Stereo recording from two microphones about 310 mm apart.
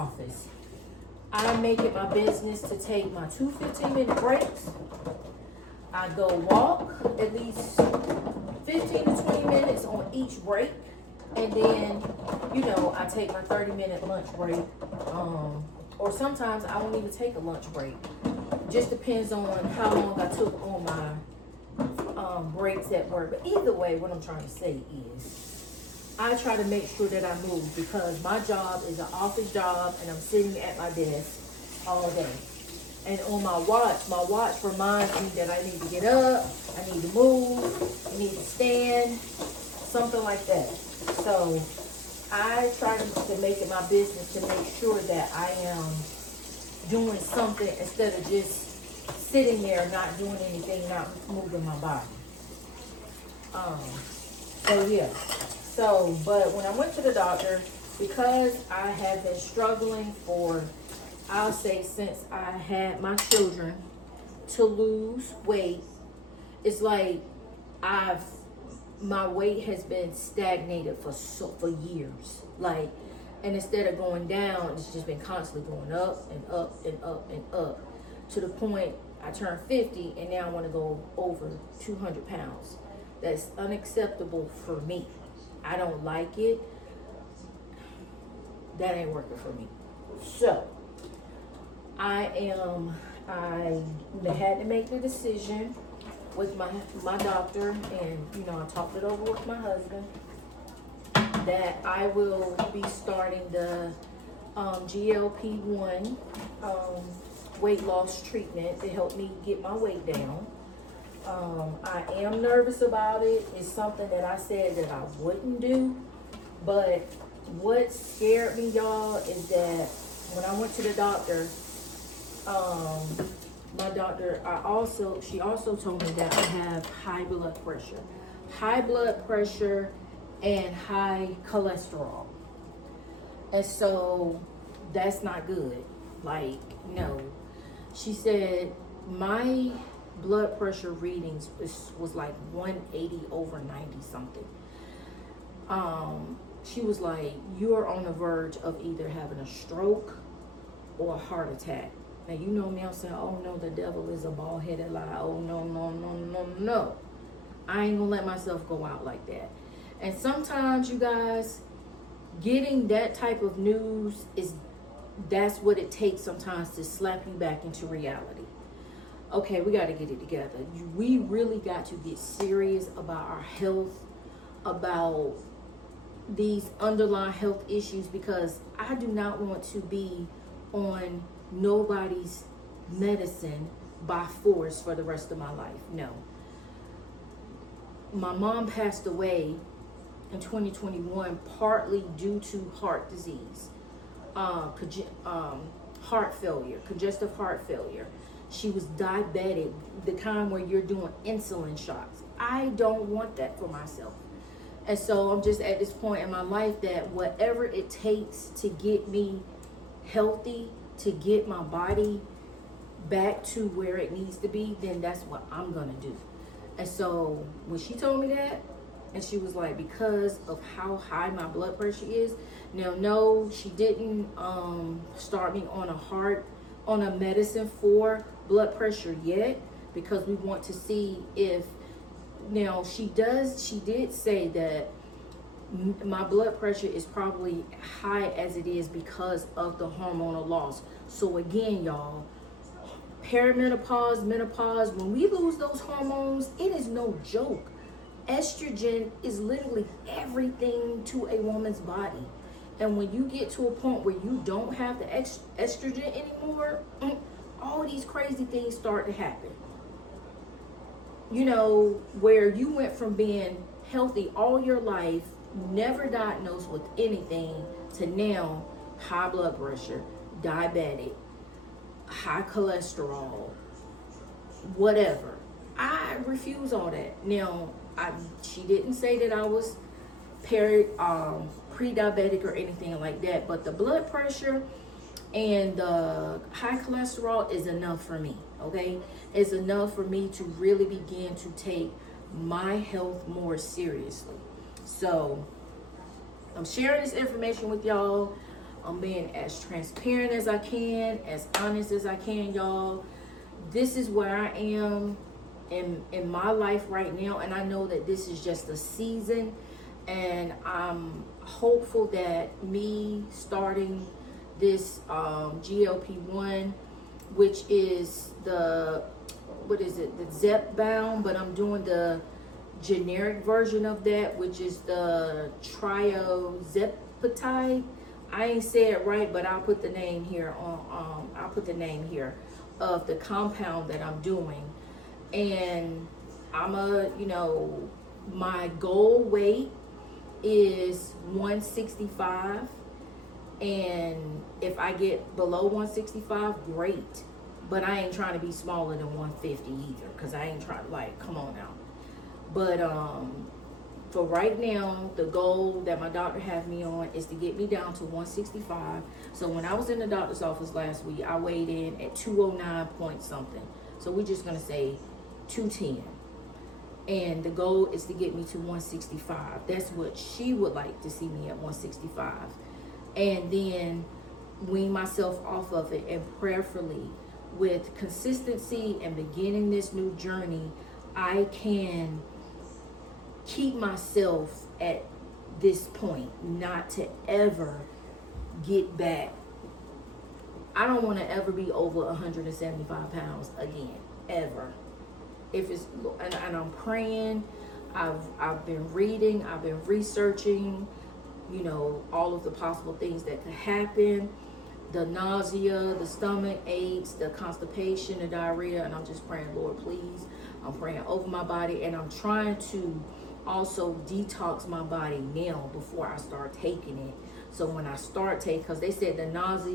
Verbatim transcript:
office. I make it my business to take my two fifteen minute breaks. I go walk at least fifteen to twenty minutes on each break. And then, you know, I take my thirty minute lunch break. Um, or sometimes I don't even take a lunch break. Just depends on how long I took on my um, breaks at work. But either way, what I'm trying to say is I try to make sure that I move, because my job is an office job and I'm sitting at my desk all day. And on my watch, my watch reminds me that I need to get up, I need to move, I need to stand, something like that. So I try to make it my business to make sure that I am doing something instead of just sitting there not doing anything, not moving my body. Um, so yeah. So, but when I went to the doctor, because I have been struggling for, I'll say since I had my children, to lose weight, it's like I've, my weight has been stagnated for so, for years. Like, and instead of going down, it's just been constantly going up and up and up and up to the point I turned fifty and now I want to go over two hundred pounds. That's unacceptable for me. I don't like it. That ain't working for me. So I am, I had to make the decision with my my doctor, and you know, I talked it over with my husband, that I will be starting the um, G L P one um, weight loss treatment to help me get my weight down. Um, I am nervous about it. It's something that I said that I wouldn't do, but what scared me, y'all, is that when I went to the doctor, um, my doctor, I also, she also told me that I have high blood pressure, high blood pressure and high cholesterol. And so that's not good. Like, no. She said my blood pressure readings was, was like one eighty over ninety something. Um, she was like, you are on the verge of either having a stroke or a heart attack. Now, you know me, I'm saying, oh no, the devil is a bald-headed lie. Oh no, no, no, no, no. I ain't gonna let myself go out like that. And sometimes, you guys, getting that type of news is, that's what it takes sometimes to slap you back into reality. Okay, we got to get it together. We really got to get serious about our health, about these underlying health issues, because I do not want to be on nobody's medicine by force for the rest of my life. No. My mom passed away in twenty twenty-one partly due to heart disease, uh, um, heart failure, congestive heart failure. She was diabetic, the kind where you're doing insulin shots. I don't want that for myself. And so I'm just at this point in my life that whatever it takes to get me healthy, to get my body back to where it needs to be, then that's what I'm gonna do. And so when she told me that, and she was like, because of how high my blood pressure is, now no, she didn't um, start me on a heart, on a medicine for blood pressure yet, because we want to see if, now she does, she did say that my blood pressure is probably high as it is because of the hormonal loss. So again, y'all, perimenopause, menopause, when we lose those hormones, it is no joke. Estrogen is literally everything to a woman's body. And when you get to a point where you don't have the estrogen anymore, all these crazy things start to happen. You know, where you went from being healthy all your life, never diagnosed with anything, to now high blood pressure, diabetic, high cholesterol, whatever. I refuse all that. Now, I, she didn't say that I was peri, um, pre-diabetic or anything like that, but the blood pressure and the high cholesterol is enough for me, okay? It's enough for me to really begin to take my health more seriously. So I'm sharing this information with y'all. I'm being as transparent as I can, as honest as I can, y'all. This is where I am in in my life right now, and I know that this is just a season, and I'm hopeful that me starting this um, G L P one, which is the, what is it, the Zepbound, but I'm doing the generic version of that, which is the Triazepatide. I ain't say it right, but I'll put the name here on. Um, I'll put the name here of the compound that I'm doing, and I'm a, you know, my goal weight is one sixty-five, and if I get below one sixty-five, great. But I ain't trying to be smaller than one fifty either, because I ain't trying, like, come on now. But um, for right now, the goal that my doctor has me on is to get me down to one sixty-five. So when I was in the doctor's office last week, I weighed in at two oh nine point something. So we're just going to say two ten. And the goal is to get me to one sixty-five. That's what she would like to see me at, one sixty-five. And then wean myself off of it, and prayerfully, with consistency and beginning this new journey, I can keep myself at this point, not to ever get back. I don't want to ever be over one hundred seventy-five pounds again, ever. If it's, and, and I'm praying, I've I've been reading, I've been researching, you know, all of the possible things that could happen, the nausea, the stomach aches, the constipation, the diarrhea, and I'm just praying, Lord, please. I'm praying over my body, and I'm trying to also detox my body now before I start taking it. So when I start taking, because they said the nausea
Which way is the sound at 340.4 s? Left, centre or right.
Centre.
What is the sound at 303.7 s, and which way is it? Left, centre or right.
Speech, centre.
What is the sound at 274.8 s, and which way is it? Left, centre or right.
A woman's voice, centre.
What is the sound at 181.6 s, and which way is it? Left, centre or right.
A woman's voice, centre.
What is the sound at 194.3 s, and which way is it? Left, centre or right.
A woman's voice, centre.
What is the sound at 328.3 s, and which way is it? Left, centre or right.
Speech, centre.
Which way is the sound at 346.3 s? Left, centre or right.
Centre.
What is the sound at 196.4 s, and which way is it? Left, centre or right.
A woman's voice, centre.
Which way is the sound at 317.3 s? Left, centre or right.
Centre.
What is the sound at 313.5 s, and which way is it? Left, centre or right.
Speech, centre.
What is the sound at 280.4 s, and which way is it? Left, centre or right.
A woman's voice, centre.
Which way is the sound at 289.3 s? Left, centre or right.
Centre.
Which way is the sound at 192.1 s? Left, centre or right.
Centre.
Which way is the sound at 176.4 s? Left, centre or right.
Centre.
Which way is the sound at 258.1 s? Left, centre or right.
Centre.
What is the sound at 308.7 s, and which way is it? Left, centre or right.
Speech, centre.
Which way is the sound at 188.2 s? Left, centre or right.
Centre.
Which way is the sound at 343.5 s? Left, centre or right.
Centre.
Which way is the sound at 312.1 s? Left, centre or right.
Centre.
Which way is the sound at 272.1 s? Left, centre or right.
Centre.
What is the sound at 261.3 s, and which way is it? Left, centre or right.
A woman's voice, centre.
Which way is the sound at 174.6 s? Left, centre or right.
Centre.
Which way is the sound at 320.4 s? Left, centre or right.
Centre.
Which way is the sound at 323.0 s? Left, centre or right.
Centre.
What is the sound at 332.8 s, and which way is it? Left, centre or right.
Speech, centre.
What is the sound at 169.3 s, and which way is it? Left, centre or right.
A woman's voice, centre.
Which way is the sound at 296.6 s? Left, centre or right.
Centre.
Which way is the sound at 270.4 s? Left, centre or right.
Centre.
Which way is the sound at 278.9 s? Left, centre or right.
Centre.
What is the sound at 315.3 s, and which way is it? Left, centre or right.
Speech, centre.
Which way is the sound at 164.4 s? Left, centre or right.
Centre.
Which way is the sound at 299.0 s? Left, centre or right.
Centre.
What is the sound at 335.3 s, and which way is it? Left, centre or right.
Speech, centre.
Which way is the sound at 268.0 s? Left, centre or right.
Centre.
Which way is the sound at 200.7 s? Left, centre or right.
Centre.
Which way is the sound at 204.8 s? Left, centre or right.
Centre.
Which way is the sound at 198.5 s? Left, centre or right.
Centre.